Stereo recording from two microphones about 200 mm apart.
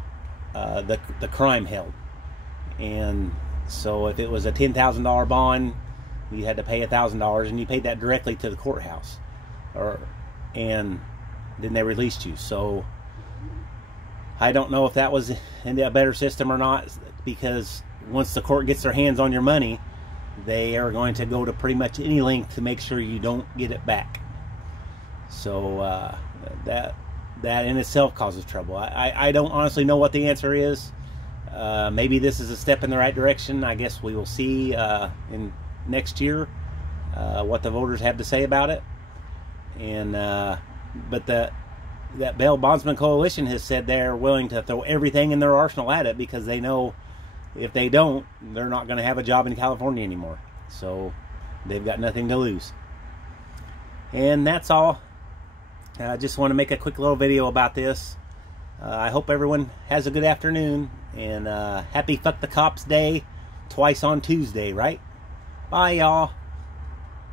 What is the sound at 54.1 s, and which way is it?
Speech, 20° right (ahead or behind).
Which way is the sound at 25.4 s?
20° right (ahead or behind).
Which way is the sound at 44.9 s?
20° right (ahead or behind).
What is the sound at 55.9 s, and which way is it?
Speech, 15° right (ahead or behind).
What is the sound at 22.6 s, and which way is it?
Speech, 20° right (ahead or behind).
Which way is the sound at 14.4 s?
20° right (ahead or behind).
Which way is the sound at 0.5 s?
20° right (ahead or behind).